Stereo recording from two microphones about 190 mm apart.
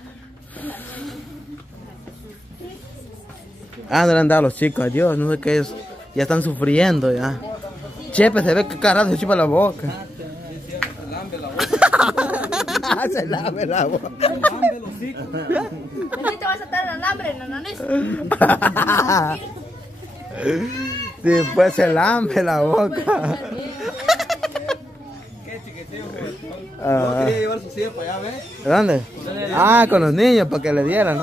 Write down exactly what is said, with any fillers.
Ah, no le han dado a los chicos, adiós, no sé qué es. Ya están sufriendo ya. Chepe, se ve que carajo se chupa la boca. Se lame la boca. ¿Por qué te vas a estar el hambre, nananes? Sí, pues se lame la boca. Qué chiquitillo, güey. No quería llevar su silla para allá, ¿ves? ¿Dónde? Ah, con los niños, para que le dieran.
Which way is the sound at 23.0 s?
5° right (ahead or behind).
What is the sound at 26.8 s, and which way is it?
A woman's voice, 15° left (ahead or behind).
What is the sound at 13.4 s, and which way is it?
Speech, 35° left (ahead or behind).